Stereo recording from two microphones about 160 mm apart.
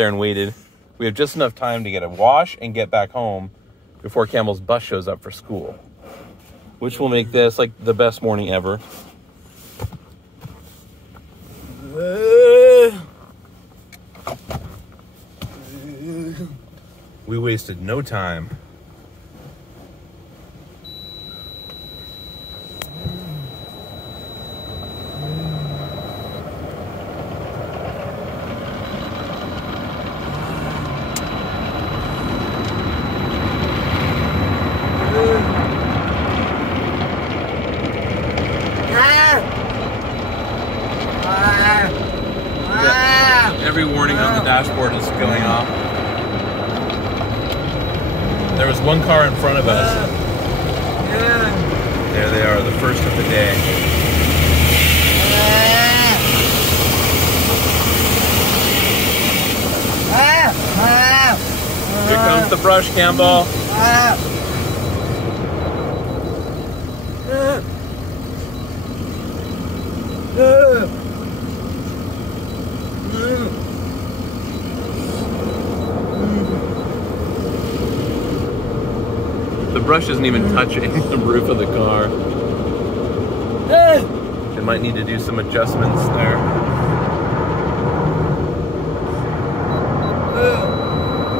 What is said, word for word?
there and waited. We have just enough time to get a wash and get back home before Campbell's bus shows up for school, which will make this like the best morning ever. We wasted no time. Every warning on the dashboard is going off. There was one car in front of us. There they are, the first of the day. Here comes the brush, Campbell. The brush isn't even touching the roof of the car. They might need to do some adjustments there.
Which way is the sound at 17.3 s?
30° right (ahead or behind).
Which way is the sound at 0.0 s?
20° right (ahead or behind).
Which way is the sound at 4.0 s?
15° right (ahead or behind).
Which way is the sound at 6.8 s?
40° right (ahead or behind).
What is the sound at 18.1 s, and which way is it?
Speech, 15° right (ahead or behind).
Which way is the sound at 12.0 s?
5° left (ahead or behind).